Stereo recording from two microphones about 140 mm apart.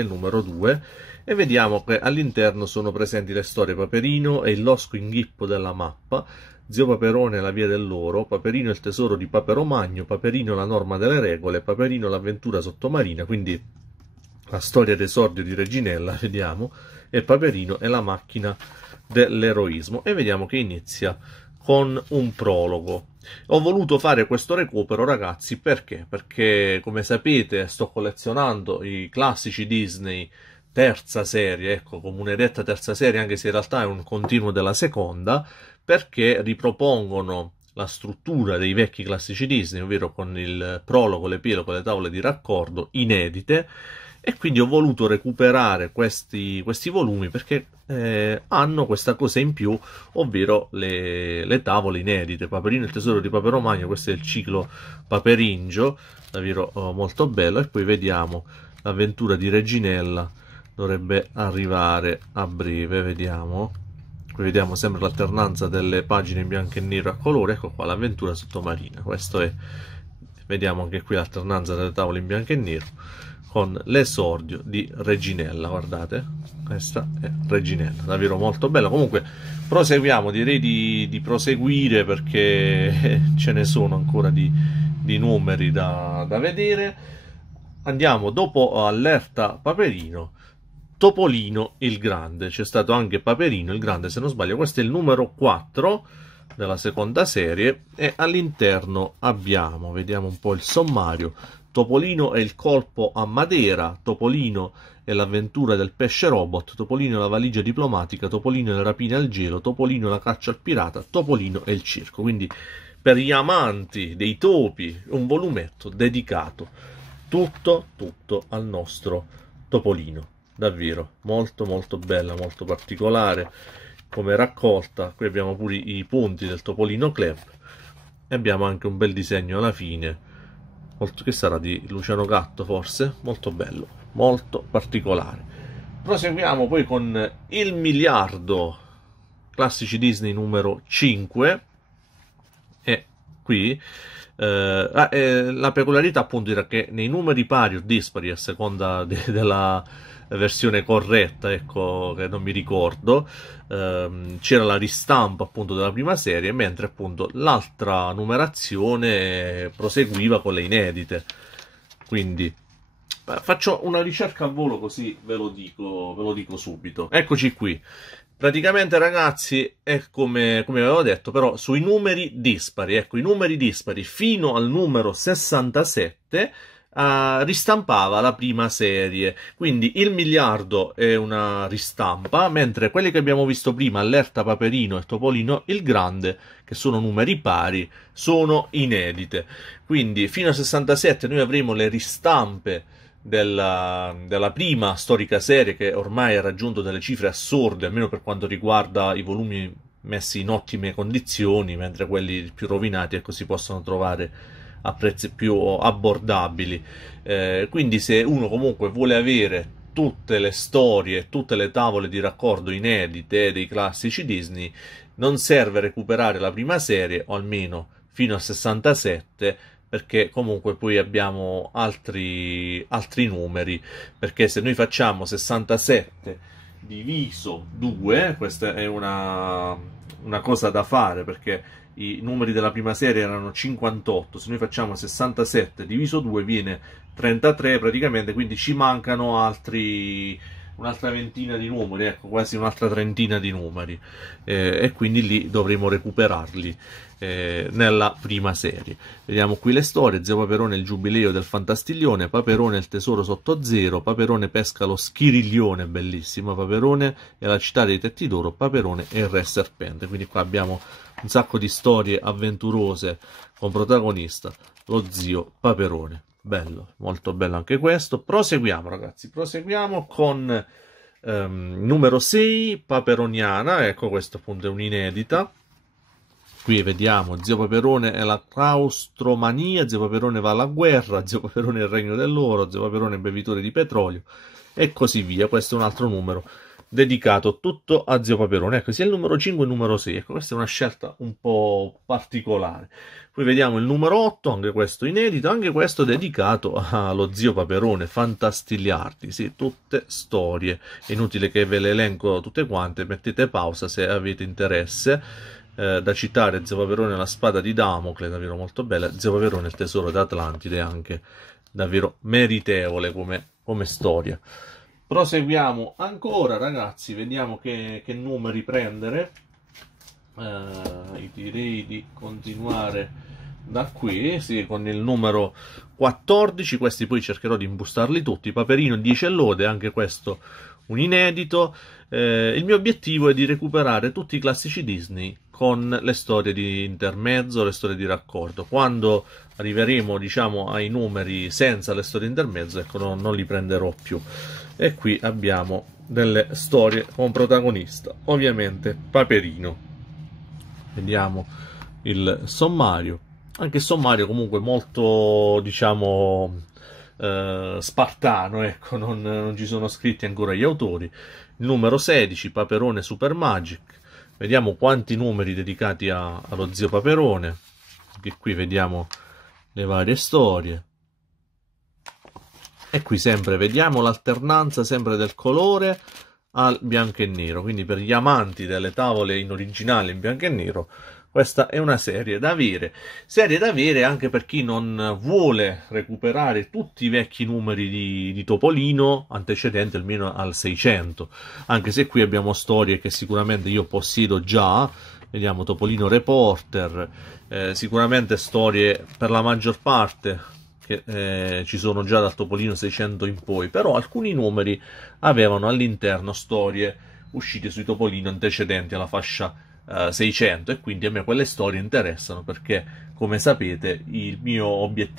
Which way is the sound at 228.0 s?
20° left (ahead or behind).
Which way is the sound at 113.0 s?
Centre (ahead or behind).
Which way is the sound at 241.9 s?
25° left (ahead or behind).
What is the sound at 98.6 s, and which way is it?
Speech, 25° right (ahead or behind).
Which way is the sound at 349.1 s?
5° left (ahead or behind).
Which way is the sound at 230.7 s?
20° left (ahead or behind).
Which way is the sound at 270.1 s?
10° left (ahead or behind).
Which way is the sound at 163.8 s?
20° left (ahead or behind).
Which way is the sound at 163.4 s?
Centre (ahead or behind).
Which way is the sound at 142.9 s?
Centre (ahead or behind).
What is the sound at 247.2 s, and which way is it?
Speech, centre (ahead or behind).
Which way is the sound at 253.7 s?
25° right (ahead or behind).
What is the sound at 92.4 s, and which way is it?
Speech, 10° left (ahead or behind).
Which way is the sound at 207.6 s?
Centre (ahead or behind).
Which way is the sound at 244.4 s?
10° right (ahead or behind).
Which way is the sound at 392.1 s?
25° right (ahead or behind).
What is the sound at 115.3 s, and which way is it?
Speech, centre (ahead or behind).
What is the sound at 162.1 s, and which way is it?
Speech, 20° right (ahead or behind).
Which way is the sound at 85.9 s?
15° right (ahead or behind).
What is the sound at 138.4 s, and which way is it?
A man's voice, 5° left (ahead or behind).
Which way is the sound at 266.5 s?
10° right (ahead or behind).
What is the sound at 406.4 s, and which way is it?
Speech, 10° right (ahead or behind).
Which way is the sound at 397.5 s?
Centre (ahead or behind).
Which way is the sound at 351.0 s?
30° left (ahead or behind).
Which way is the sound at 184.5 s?
5° left (ahead or behind).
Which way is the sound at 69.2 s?
Centre (ahead or behind).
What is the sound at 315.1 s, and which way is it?
Speech, 20° right (ahead or behind).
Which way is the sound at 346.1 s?
20° right (ahead or behind).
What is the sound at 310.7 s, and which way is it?
Speech, 15° right (ahead or behind).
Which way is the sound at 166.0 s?
20° left (ahead or behind).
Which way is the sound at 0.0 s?
20° right (ahead or behind).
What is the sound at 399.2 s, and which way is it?
Speech, 5° left (ahead or behind).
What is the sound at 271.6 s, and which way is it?
Speech, 15° right (ahead or behind).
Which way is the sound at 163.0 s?
15° right (ahead or behind).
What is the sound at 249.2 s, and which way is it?
Speech, 25° right (ahead or behind).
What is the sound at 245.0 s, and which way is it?
Speech, 20° right (ahead or behind).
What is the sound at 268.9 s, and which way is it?
Speech, 15° right (ahead or behind).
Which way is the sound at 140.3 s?
15° right (ahead or behind).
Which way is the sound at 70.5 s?
5° right (ahead or behind).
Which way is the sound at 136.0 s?
15° right (ahead or behind).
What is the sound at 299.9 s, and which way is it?
Speech, centre (ahead or behind).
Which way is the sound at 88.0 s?
Centre (ahead or behind).